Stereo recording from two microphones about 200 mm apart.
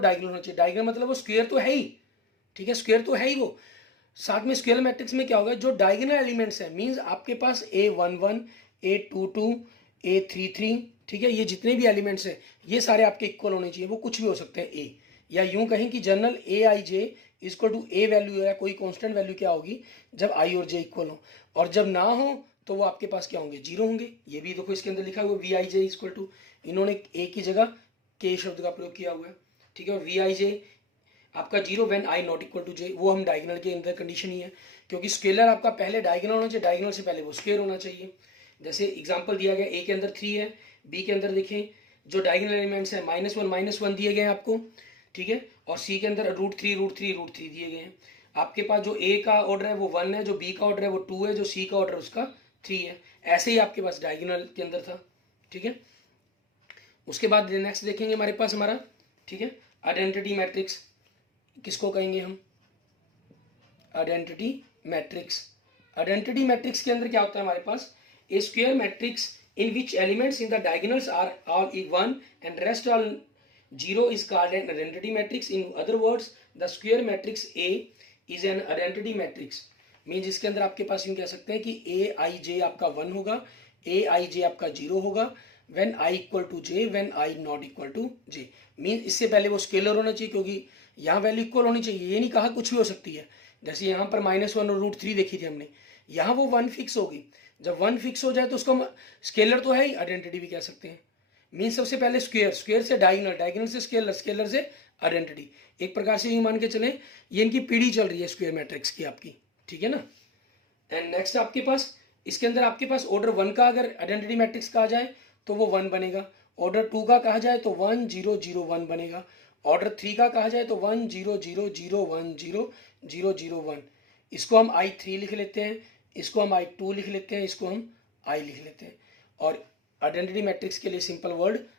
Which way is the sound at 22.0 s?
55° left (ahead or behind).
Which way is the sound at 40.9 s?
50° left (ahead or behind).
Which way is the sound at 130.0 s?
55° left (ahead or behind).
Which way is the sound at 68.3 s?
50° left (ahead or behind).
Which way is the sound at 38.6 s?
50° left (ahead or behind).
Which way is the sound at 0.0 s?
60° left (ahead or behind).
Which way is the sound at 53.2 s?
50° left (ahead or behind).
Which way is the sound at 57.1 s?
50° left (ahead or behind).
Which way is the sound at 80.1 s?
55° left (ahead or behind).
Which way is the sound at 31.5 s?
55° left (ahead or behind).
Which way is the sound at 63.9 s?
55° left (ahead or behind).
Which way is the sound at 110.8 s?
50° left (ahead or behind).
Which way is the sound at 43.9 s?
50° left (ahead or behind).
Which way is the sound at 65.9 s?
55° left (ahead or behind).